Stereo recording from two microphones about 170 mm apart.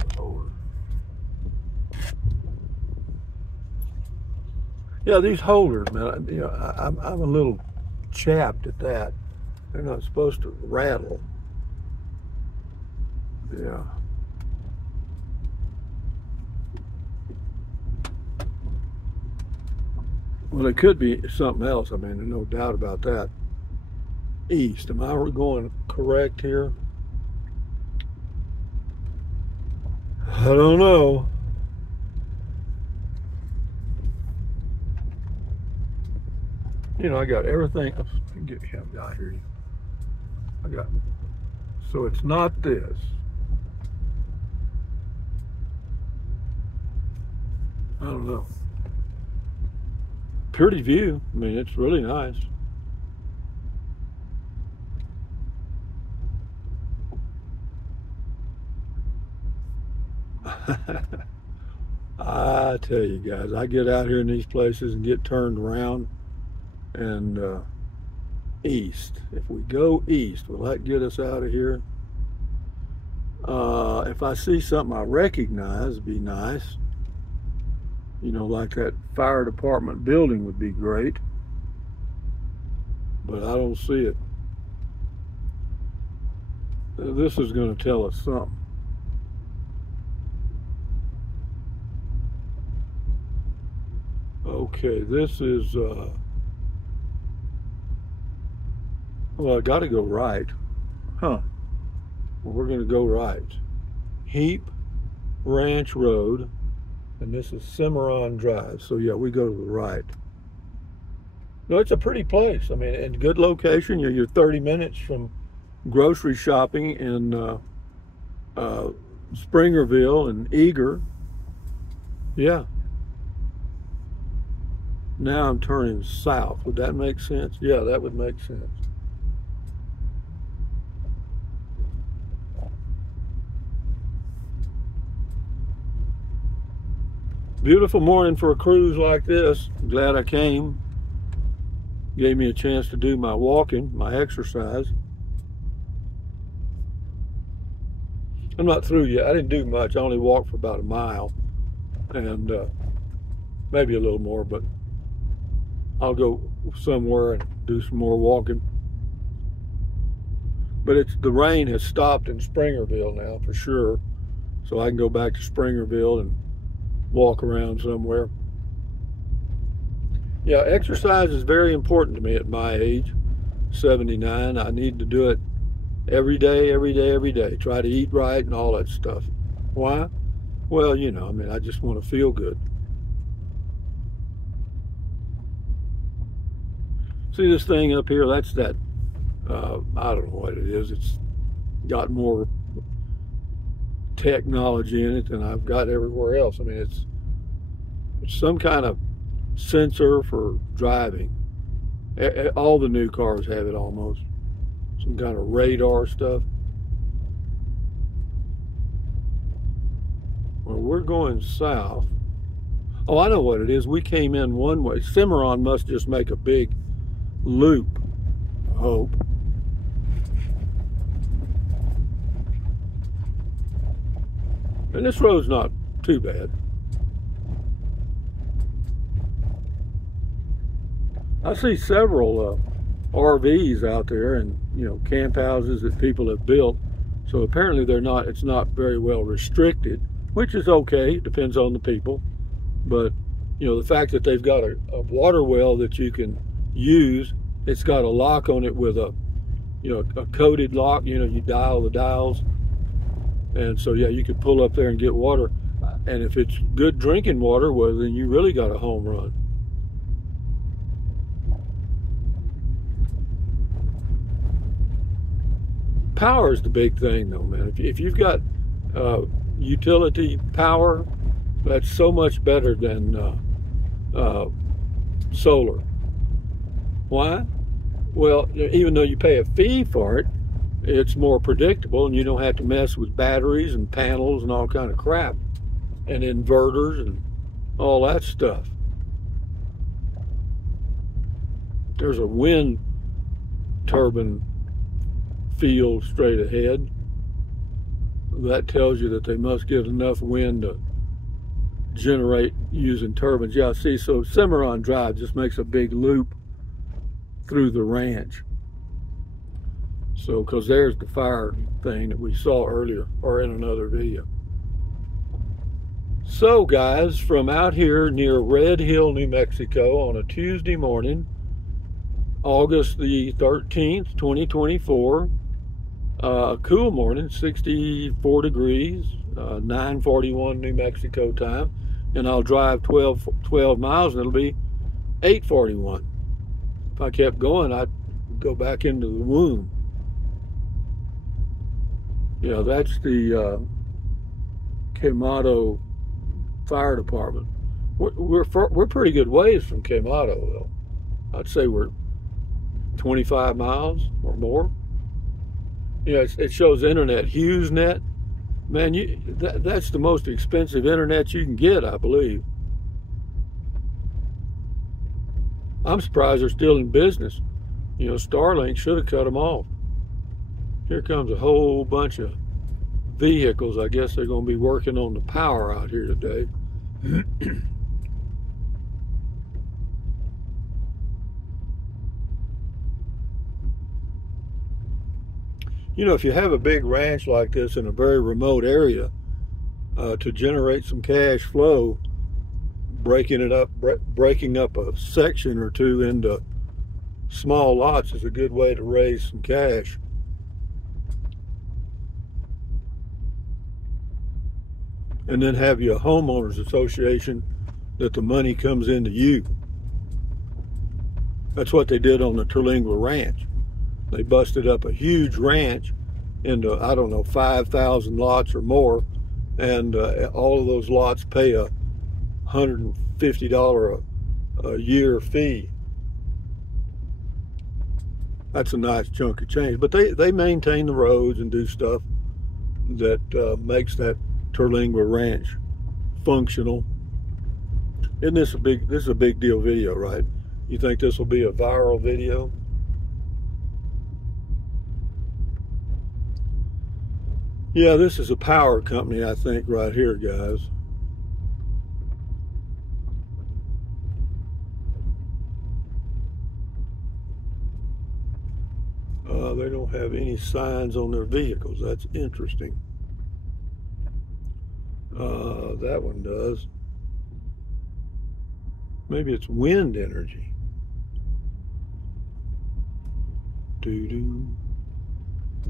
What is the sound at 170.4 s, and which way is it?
Speech, 40° left (ahead or behind).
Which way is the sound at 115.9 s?
25° left (ahead or behind).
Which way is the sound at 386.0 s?
35° left (ahead or behind).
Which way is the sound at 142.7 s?
30° left (ahead or behind).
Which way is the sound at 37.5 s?
20° right (ahead or behind).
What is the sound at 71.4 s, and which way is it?
Vehicle, 35° left (ahead or behind).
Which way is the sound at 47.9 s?
25° left (ahead or behind).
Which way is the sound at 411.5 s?
35° left (ahead or behind).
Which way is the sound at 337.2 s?
45° left (ahead or behind).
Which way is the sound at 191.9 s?
30° left (ahead or behind).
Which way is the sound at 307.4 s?
20° left (ahead or behind).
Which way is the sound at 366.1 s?
35° left (ahead or behind).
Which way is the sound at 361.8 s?
40° left (ahead or behind).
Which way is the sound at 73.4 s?
30° left (ahead or behind).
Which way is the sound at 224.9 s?
35° left (ahead or behind).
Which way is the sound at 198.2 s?
35° left (ahead or behind).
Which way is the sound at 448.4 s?
35° left (ahead or behind).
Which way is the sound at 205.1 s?
40° left (ahead or behind).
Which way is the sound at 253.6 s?
40° left (ahead or behind).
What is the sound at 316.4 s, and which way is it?
Speech, 35° left (ahead or behind).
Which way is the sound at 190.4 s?
35° left (ahead or behind).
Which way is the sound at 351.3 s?
40° left (ahead or behind).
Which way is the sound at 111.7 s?
40° left (ahead or behind).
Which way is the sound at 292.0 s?
35° left (ahead or behind).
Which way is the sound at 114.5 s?
60° left (ahead or behind).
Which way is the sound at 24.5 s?
25° left (ahead or behind).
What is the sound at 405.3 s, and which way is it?
Speech, 35° left (ahead or behind).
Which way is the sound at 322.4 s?
40° left (ahead or behind).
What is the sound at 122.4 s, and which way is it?
Speech, 30° left (ahead or behind).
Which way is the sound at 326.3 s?
35° left (ahead or behind).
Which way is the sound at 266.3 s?
35° left (ahead or behind).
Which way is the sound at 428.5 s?
30° left (ahead or behind).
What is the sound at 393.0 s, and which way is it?
Speech, 40° left (ahead or behind).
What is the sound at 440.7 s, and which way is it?
Speech, 35° left (ahead or behind).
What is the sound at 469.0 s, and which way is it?
Speech, 40° left (ahead or behind).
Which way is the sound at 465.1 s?
45° left (ahead or behind).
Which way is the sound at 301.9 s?
30° left (ahead or behind).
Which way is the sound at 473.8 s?
40° left (ahead or behind).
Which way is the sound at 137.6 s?
35° left (ahead or behind).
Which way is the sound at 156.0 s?
35° left (ahead or behind).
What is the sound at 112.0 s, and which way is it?
Speech, 60° left (ahead or behind).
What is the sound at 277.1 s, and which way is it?
Speech, 45° left (ahead or behind).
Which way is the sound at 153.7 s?
40° left (ahead or behind).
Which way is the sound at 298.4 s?
35° left (ahead or behind).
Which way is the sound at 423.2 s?
35° left (ahead or behind).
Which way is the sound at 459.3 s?
45° left (ahead or behind).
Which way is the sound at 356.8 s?
40° left (ahead or behind).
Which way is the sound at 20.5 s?
20° left (ahead or behind).